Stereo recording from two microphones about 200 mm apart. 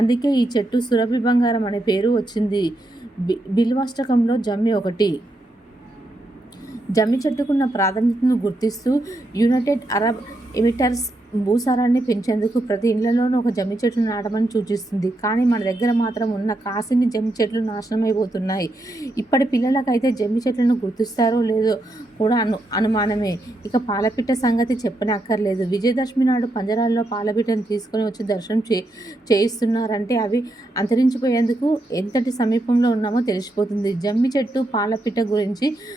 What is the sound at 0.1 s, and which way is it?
A woman's voice, 20° left (ahead or behind).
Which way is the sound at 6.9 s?
15° left (ahead or behind).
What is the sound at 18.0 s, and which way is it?
A woman's voice, 20° left (ahead or behind).